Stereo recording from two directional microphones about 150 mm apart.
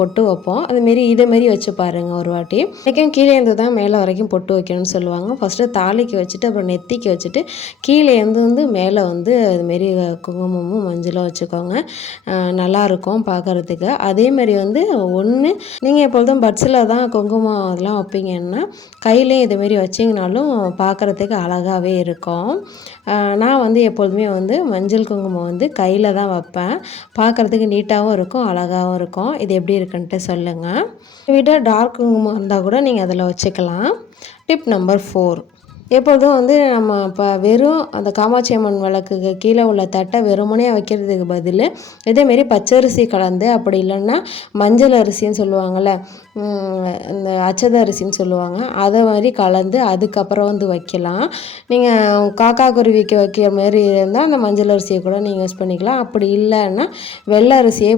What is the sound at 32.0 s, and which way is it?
Speech, 25° left (ahead or behind).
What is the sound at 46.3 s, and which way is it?
Speech, 20° left (ahead or behind).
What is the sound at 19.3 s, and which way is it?
A woman's voice, 40° left (ahead or behind).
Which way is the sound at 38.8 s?
40° left (ahead or behind).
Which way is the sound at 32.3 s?
40° left (ahead or behind).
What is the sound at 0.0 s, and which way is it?
A woman's voice, 40° left (ahead or behind).